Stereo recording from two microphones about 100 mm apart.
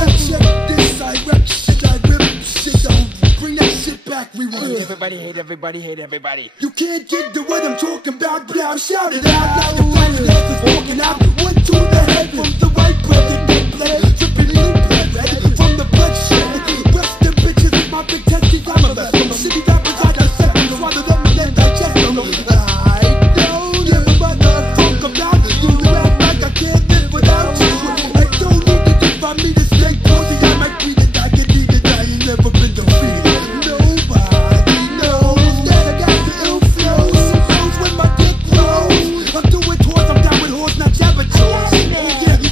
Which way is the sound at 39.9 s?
15° right (ahead or behind).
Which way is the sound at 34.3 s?
15° right (ahead or behind).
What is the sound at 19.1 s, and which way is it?
Music, 15° right (ahead or behind).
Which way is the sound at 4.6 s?
50° right (ahead or behind).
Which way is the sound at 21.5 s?
15° right (ahead or behind).